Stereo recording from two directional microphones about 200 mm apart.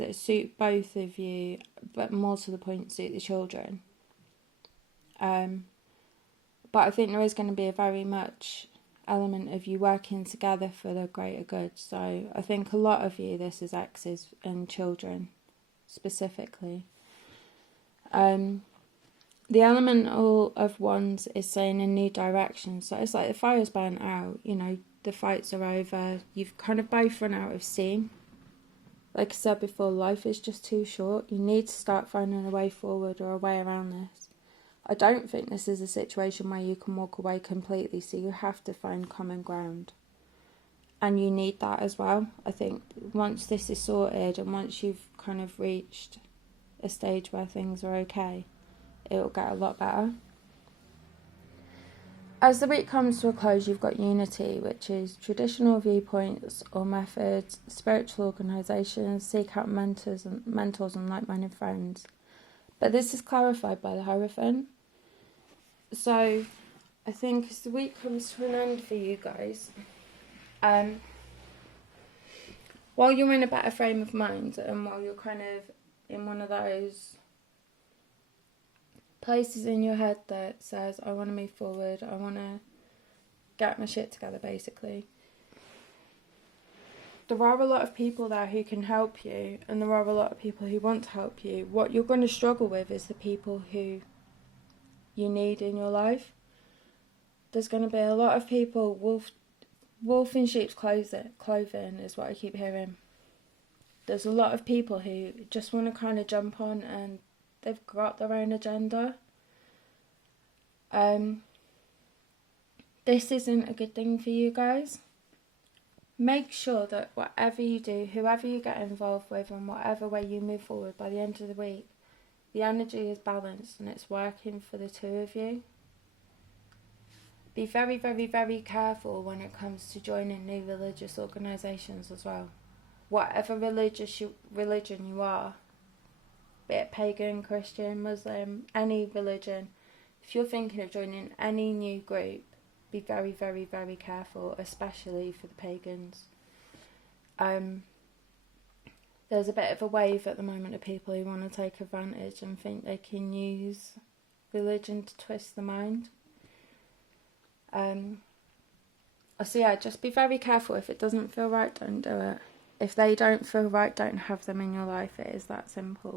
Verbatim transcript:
that suit both of you, but more to the point suit the children. Um, but I think there is going to be a very much element of you working together for the greater good. So I think a lot of you, this is exes and children specifically. Um, the elemental of wands is saying a new direction. So it's like the fire's burnt out, you know, the fights are over. You've kind of both run out of steam. Like I said before, life is just too short. You need to start finding a way forward or a way around this. I don't think this is a situation where you can walk away completely, so you have to find common ground. And you need that as well. I think once this is sorted and once you've kind of reached a stage where things are okay, it'll get a lot better. As the week comes to a close, you've got unity, which is traditional viewpoints or methods, spiritual organisations, seek out mentors and mentors and like-minded friends. But this is clarified by the Hierophant. So I think as the week comes to an end for you guys, um, while you're in a better frame of mind and while you're kind of in one of those places in your head that says, I want to move forward, I want to get my shit together, basically. There are a lot of people there who can help you, and there are a lot of people who want to help you. What you're going to struggle with is the people who you need in your life. There's going to be a lot of people, wolf, wolf in sheep's clothing is what I keep hearing. There's a lot of people who just want to kind of jump on and they've got their own agenda. Um, this isn't a good thing for you guys. Make sure that whatever you do, whoever you get involved with, and whatever way you move forward, by the end of the week, the energy is balanced and it's working for the two of you. Be very, very, very careful when it comes to joining new religious organisations as well. Whatever religious you, religion you are, be it pagan, Christian, Muslim, any religion, if you're thinking of joining any new group, be very, very, very careful, especially for the pagans. Um, there's a bit of a wave at the moment of people who want to take advantage and think they can use religion to twist the mind. Um, so yeah, just be very careful. If it doesn't feel right, don't do it. If they don't feel right, don't have them in your life. It is that simple.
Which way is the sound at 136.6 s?
45° right (ahead or behind).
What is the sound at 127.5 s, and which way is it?
Speech, 45° right (ahead or behind).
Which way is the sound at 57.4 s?
20° right (ahead or behind).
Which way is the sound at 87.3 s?
40° right (ahead or behind).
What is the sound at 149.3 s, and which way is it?
Speech, 35° right (ahead or behind).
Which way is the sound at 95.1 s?
40° right (ahead or behind).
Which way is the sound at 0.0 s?
30° right (ahead or behind).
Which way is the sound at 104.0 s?
45° right (ahead or behind).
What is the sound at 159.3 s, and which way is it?
Speech, 45° right (ahead or behind).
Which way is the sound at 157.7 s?
40° right (ahead or behind).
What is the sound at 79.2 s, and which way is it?
Speech, 40° right (ahead or behind).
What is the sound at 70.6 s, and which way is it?
A woman's voice, 40° right (ahead or behind).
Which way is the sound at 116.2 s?
45° right (ahead or behind).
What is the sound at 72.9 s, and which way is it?
Speech, 45° right (ahead or behind).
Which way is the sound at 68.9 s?
40° right (ahead or behind).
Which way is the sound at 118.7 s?
45° right (ahead or behind).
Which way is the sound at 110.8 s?
40° right (ahead or behind).